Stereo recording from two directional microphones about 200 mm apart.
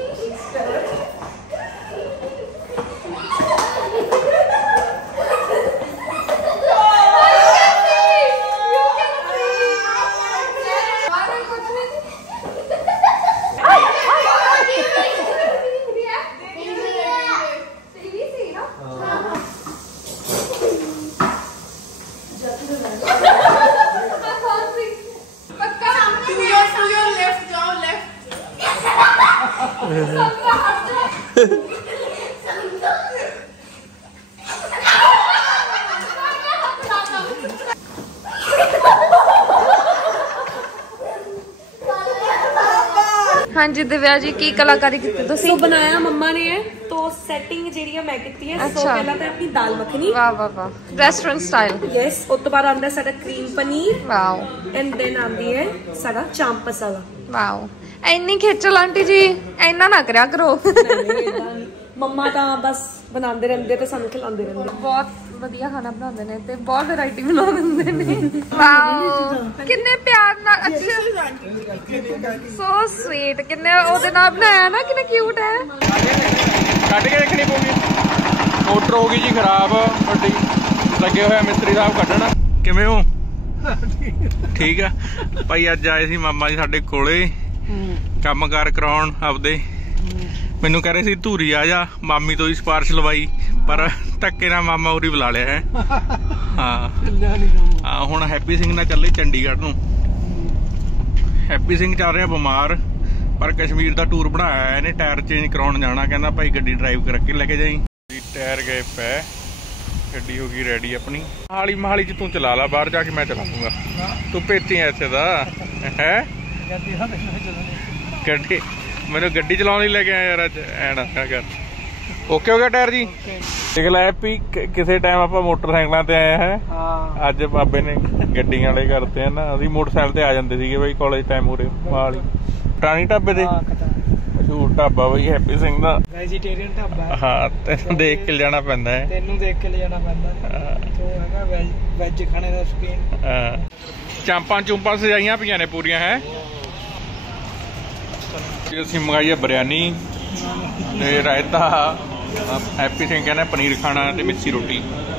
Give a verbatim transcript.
हाँ जी दिव्या जी की कलाकारी की तो बनाया मम्मा ने है तो सेटिंग जी मैं की है। अच्छा। तो पहला तो अपनी दाल मखनी वाह वाह वाह रेस्टोरेंट स्टाइल यस उस तो बाद आंदा है साडा cream paneer wow and then आंदी है साडा चांप मसाला वाओ इन्नी खेचल आंटी जी इन्ना ना करया करो मम्मा तो बस बनाते रहते तो सानू खिलाते रहते बहुत ਵਧੀਆ खाना बनाते हैं ते बहुत वैरायटी बना देंगे ने वाओ कितने प्यार ना अच्छा सो स्वीट कितने ओदे नाल बनाया ना कितने क्यूट है कट के देखनी पऊगी मोटर हो गई जी खराब बड़ी लगे हुए मिस्त्री साहब कटना किवें हो ठीक है भाई अज आए सी मामा जी साडे कोले काम कार कराउण आपदे मैनू कह रहे सी धूरी आ जा मामी तो ही सिफारिश लवाई पर धक्के ना मामा उरी बुला लिया है हाँ हुण हैप्पी सिंह ना चले चंडीगढ़ नूं हैप्पी सिंह चल रहा बीमार पर कश्मीर का टूर बनाया है इन्हें टायर चेंज कराउण जाना कहना भाई गड्डी ड्राइव करके लेके जाई टायर गए पै गड्डी हो गई रेडी अपनी हाली महाली च तू चला ला बाहर जाके मैं चला दूंगा तू पेची ऐसे दा है गड्डी मैंने गड्डी चलाने लेके आया यार अज ऐना कर ओके हो गया टायर जी देख ला भी किसी टाइम आप मोटरसाइकिलों ते आए हैं अज बाबे ने गड्डी वाले करते हैं ना अभी मोटरसाइकिल ते आ जाते थे भाई कॉलेज टाइम उरे माली पुरानी ढाबे ते मशहूर ढाबा भाई हैप्पी सिंह दा वेजिटेरियन ढाबा हाँ तेन देख के ले जाना पैंदा है तेनू देख के ले जाना पैंदा तो हैगा वेज वेज खाने दा शौकीन हां चांपा चुंपा सजाइयां पियां ने पूरियां है असीं मंगाई है बिरयानी रायता हैप्पी सिंह कहना पनीर खाना ते मिस्सी रोटी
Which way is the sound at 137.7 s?
10° left (ahead or behind).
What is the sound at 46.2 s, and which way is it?
A woman's voice, centre (ahead or behind).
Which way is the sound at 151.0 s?
10° left (ahead or behind).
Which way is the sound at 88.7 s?
10° left (ahead or behind).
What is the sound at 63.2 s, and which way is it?
A woman's voice, 5° right (ahead or behind).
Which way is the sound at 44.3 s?
Centre (ahead or behind).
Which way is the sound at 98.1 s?
15° right (ahead or behind).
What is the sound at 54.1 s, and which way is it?
A woman's voice, centre (ahead or behind).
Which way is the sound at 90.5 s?
5° right (ahead or behind).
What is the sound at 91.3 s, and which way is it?
Speech, 5° left (ahead or behind).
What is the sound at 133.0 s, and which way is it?
Speech, 5° right (ahead or behind).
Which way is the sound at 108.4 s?
5° left (ahead or behind).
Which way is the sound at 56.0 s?
15° right (ahead or behind).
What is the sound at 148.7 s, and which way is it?
A man's voice, 5° left (ahead or behind).